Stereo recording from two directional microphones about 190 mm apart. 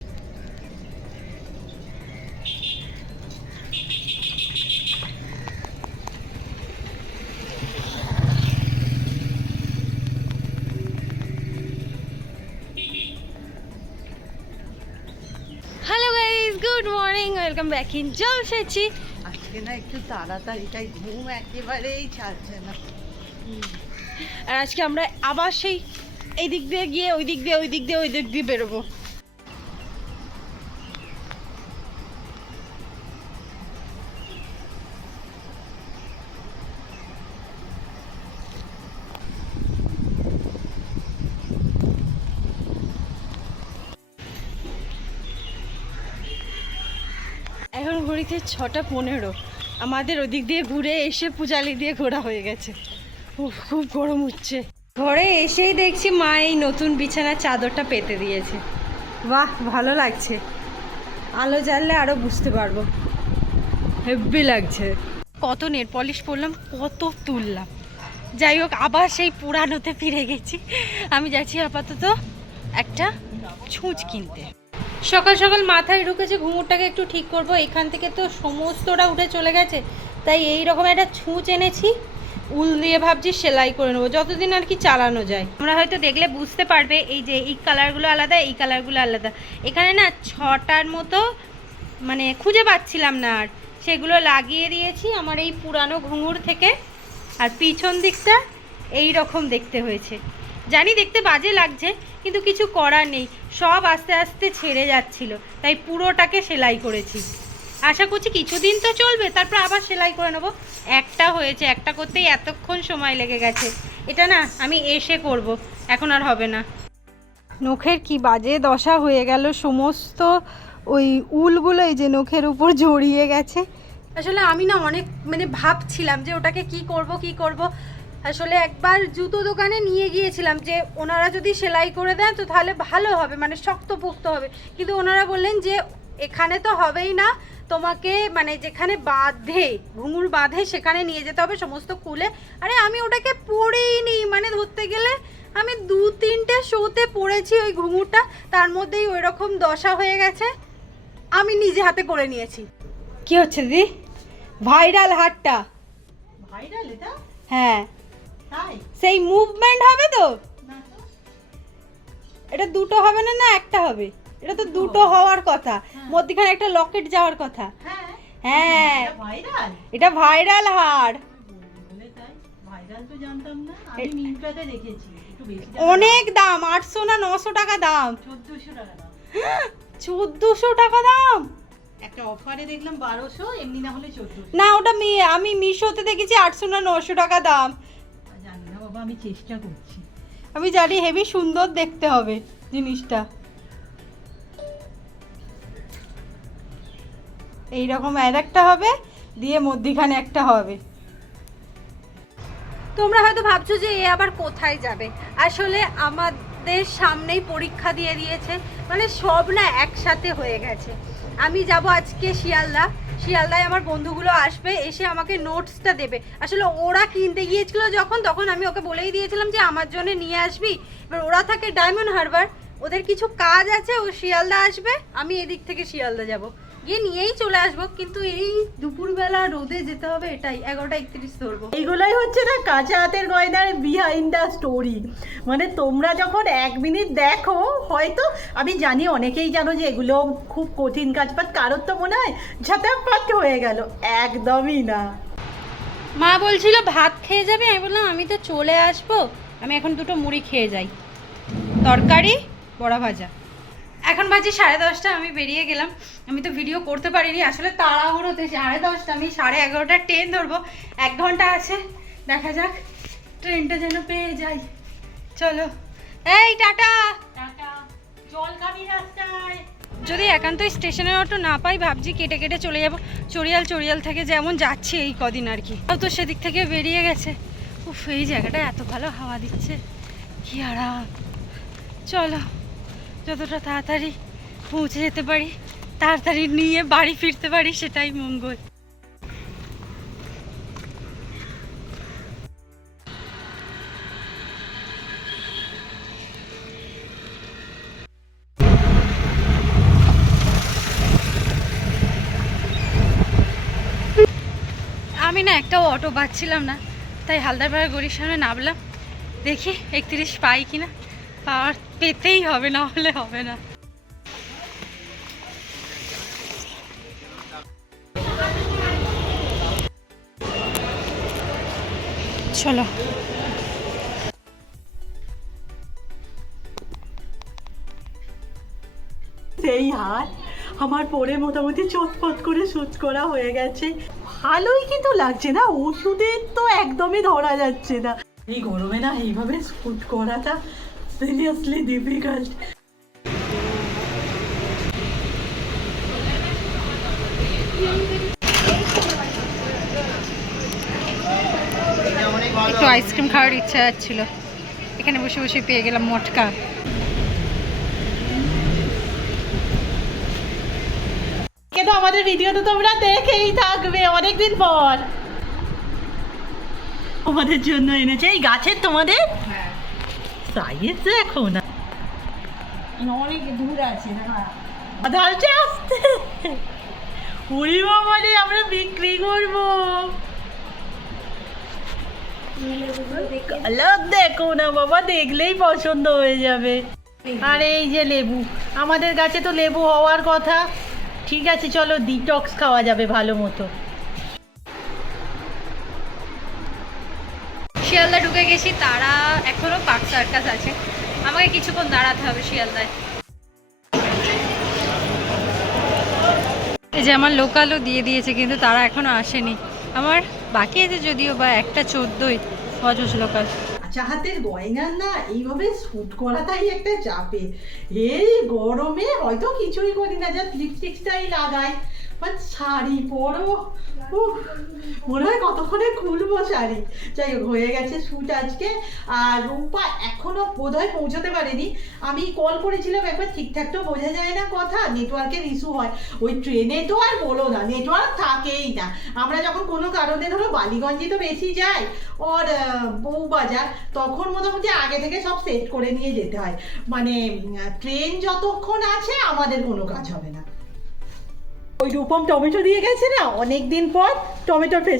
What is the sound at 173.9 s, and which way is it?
A woman's voice, 5° right (ahead or behind).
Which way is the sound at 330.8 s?
Centre (ahead or behind).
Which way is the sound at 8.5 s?
45° right (ahead or behind).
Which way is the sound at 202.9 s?
5° left (ahead or behind).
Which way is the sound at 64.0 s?
5° right (ahead or behind).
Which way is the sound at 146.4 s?
Centre (ahead or behind).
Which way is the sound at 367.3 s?
Centre (ahead or behind).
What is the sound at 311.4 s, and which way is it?
Speech, centre (ahead or behind).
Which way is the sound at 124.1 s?
Centre (ahead or behind).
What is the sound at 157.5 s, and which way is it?
Speech, 10° right (ahead or behind).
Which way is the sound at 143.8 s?
Centre (ahead or behind).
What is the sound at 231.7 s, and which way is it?
A woman's voice, 10° right (ahead or behind).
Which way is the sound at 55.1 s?
10° right (ahead or behind).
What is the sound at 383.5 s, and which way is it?
Speech, 10° right (ahead or behind).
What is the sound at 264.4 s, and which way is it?
A woman's voice, 15° right (ahead or behind).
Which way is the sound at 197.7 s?
Centre (ahead or behind).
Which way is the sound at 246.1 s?
Centre (ahead or behind).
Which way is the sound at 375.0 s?
5° right (ahead or behind).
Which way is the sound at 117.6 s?
10° left (ahead or behind).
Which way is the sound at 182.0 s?
45° left (ahead or behind).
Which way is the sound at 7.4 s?
45° left (ahead or behind).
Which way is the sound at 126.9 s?
Centre (ahead or behind).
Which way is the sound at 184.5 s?
5° right (ahead or behind).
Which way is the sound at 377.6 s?
5° right (ahead or behind).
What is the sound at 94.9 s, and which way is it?
Speech, 25° right (ahead or behind).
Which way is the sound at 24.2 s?
5° left (ahead or behind).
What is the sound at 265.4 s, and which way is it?
Speech, 5° right (ahead or behind).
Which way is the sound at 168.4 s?
10° right (ahead or behind).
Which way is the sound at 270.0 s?
Centre (ahead or behind).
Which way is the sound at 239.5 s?
10° right (ahead or behind).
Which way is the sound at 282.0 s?
Centre (ahead or behind).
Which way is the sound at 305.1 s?
Centre (ahead or behind).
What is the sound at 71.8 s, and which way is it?
Speech, 10° left (ahead or behind).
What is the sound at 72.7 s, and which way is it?
A woman's voice, 5° right (ahead or behind).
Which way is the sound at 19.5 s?
5° right (ahead or behind).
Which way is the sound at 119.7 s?
10° left (ahead or behind).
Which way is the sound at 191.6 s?
Centre (ahead or behind).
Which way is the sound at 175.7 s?
5° right (ahead or behind).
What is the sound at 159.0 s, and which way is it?
Speech, 10° right (ahead or behind).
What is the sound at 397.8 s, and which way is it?
Speech, centre (ahead or behind).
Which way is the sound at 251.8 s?
5° left (ahead or behind).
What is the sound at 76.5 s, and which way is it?
A woman's voice, 25° right (ahead or behind).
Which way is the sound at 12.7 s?
60° right (ahead or behind).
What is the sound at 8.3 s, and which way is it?
Vehicle, 30° right (ahead or behind).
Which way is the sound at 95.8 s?
10° left (ahead or behind).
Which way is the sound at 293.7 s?
25° right (ahead or behind).